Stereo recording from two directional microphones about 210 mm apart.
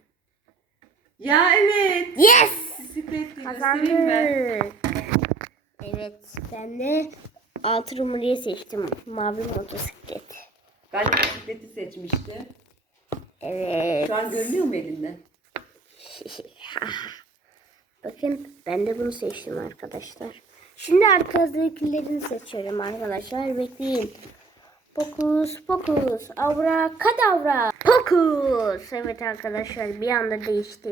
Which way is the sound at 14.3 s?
5° left (ahead or behind).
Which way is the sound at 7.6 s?
25° left (ahead or behind).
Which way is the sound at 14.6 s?
30° left (ahead or behind).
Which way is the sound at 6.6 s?
35° left (ahead or behind).